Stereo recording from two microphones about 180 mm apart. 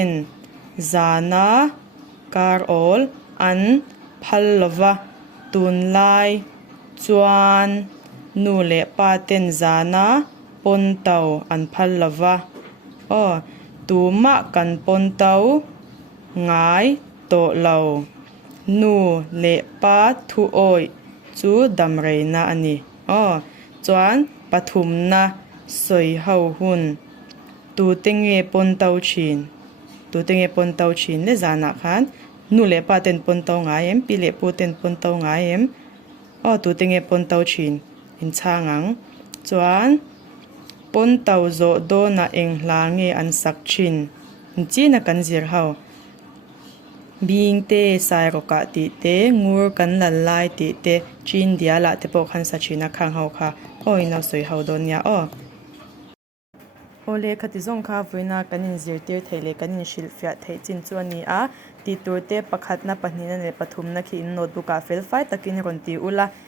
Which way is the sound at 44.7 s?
50° right (ahead or behind).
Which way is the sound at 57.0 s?
15° right (ahead or behind).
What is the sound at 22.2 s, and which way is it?
Speech, 50° right (ahead or behind).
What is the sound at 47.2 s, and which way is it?
Speech, 50° right (ahead or behind).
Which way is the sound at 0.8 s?
45° right (ahead or behind).